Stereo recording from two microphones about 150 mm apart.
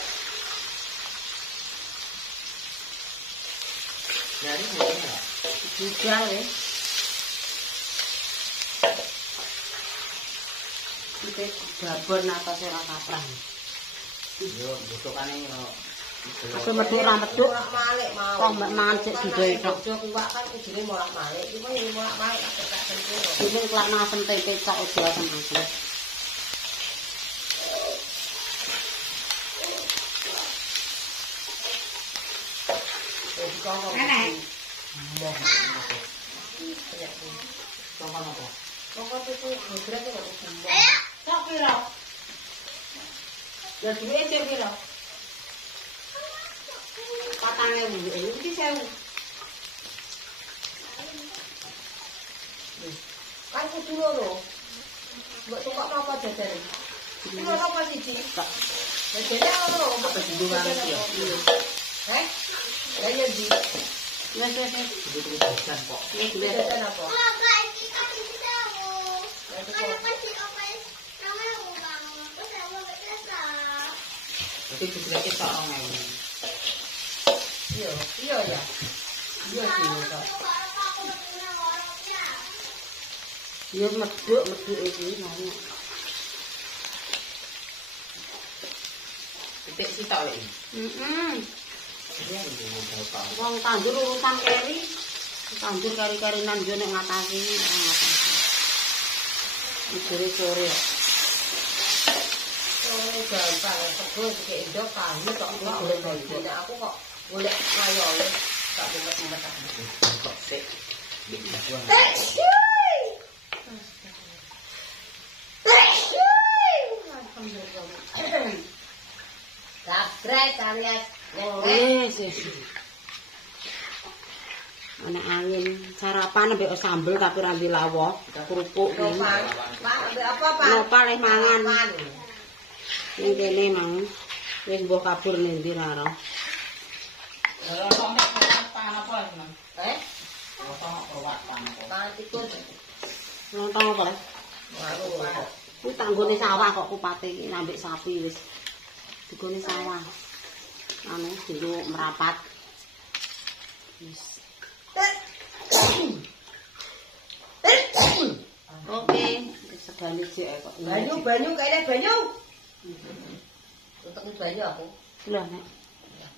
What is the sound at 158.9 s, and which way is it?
Dishes, centre (ahead or behind).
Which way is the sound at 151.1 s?
Centre (ahead or behind).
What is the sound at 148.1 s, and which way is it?
Speech, 15° left (ahead or behind).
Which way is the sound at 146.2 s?
20° left (ahead or behind).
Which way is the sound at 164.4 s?
20° right (ahead or behind).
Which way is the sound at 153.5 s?
10° left (ahead or behind).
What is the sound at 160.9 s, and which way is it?
A woman's voice, 20° right (ahead or behind).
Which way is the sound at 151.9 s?
25° left (ahead or behind).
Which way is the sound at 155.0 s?
25° right (ahead or behind).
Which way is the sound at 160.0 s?
20° left (ahead or behind).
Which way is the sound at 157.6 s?
20° right (ahead or behind).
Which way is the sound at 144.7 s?
Centre (ahead or behind).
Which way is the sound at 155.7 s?
20° right (ahead or behind).